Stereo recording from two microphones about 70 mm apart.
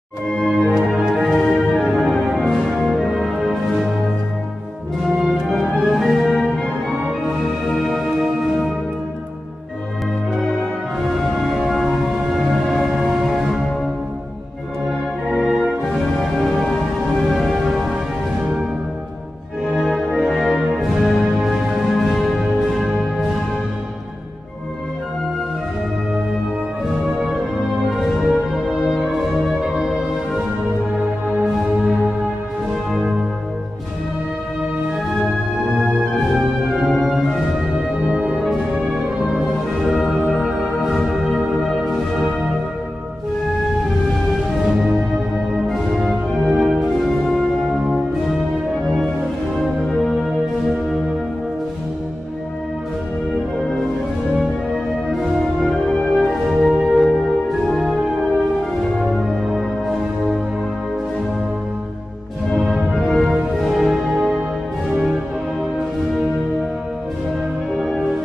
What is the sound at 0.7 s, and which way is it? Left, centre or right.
Music, centre.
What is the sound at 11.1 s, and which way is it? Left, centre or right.
Music, centre.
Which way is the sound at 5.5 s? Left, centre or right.
Centre.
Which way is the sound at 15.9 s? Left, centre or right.
Centre.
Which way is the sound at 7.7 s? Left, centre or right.
Centre.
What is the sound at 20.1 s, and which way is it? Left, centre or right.
Music, centre.